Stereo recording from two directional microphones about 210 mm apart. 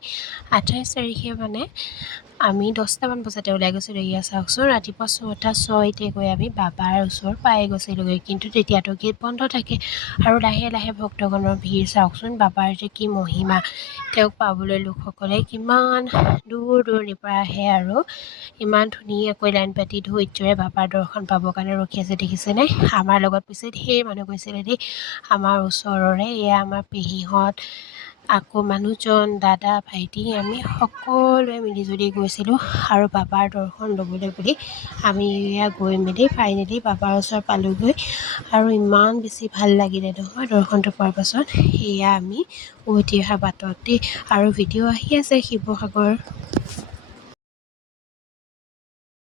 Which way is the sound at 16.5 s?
45° left (ahead or behind).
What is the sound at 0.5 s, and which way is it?
A woman's voice, 45° left (ahead or behind).